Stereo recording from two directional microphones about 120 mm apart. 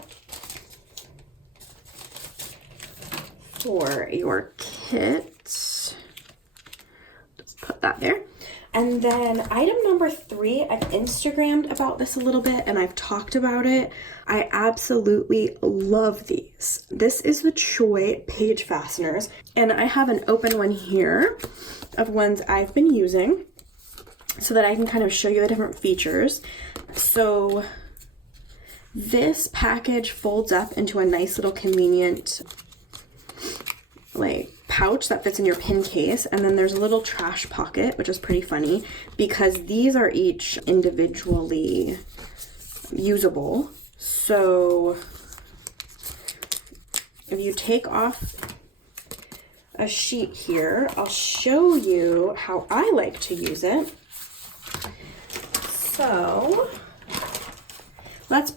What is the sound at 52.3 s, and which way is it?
Speech, 35° right (ahead or behind).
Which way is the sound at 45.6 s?
30° right (ahead or behind).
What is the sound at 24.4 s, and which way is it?
Speech, 40° right (ahead or behind).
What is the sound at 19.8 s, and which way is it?
Speech, 35° right (ahead or behind).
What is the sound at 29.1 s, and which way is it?
Speech, 45° right (ahead or behind).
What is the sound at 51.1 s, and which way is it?
Speech, 60° right (ahead or behind).